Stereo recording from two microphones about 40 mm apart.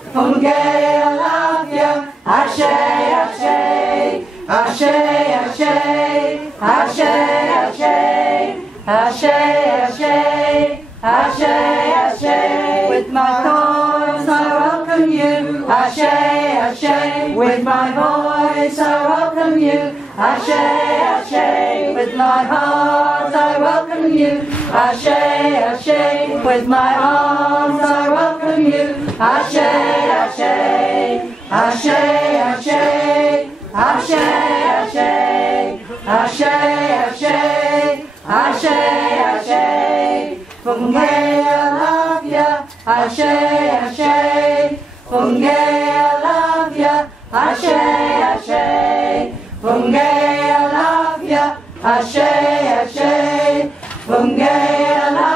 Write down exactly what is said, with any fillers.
Funge Alafia, Ashe, Ashe, Ashe, Ashe, Ashe, Ashe, Ashe, Ashe, Ashe, Ashe. With my thorns I welcome you, Ashe, Ashe. With my voice I welcome you, Ashe, Ashe. With my heart I welcome you, Ashe, Ashe. With my arms I welcome you, Ashe, Ashe. Ashe, Ashe. Ashe, Ashe. Ashe, Ashe. Ashe, Ashe. Funge Alafia, Ashe, Ashe. Funge Alafia, Ashe, Ashe. Funge Alafia, Ashe, Ashe. Funge Alafia.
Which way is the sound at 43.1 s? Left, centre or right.
Centre.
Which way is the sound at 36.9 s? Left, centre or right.
Centre.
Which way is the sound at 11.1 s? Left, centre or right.
Centre.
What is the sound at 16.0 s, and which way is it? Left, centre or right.
Female singing, centre.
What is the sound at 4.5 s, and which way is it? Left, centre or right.
Choir, centre.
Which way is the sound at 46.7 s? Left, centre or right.
Centre.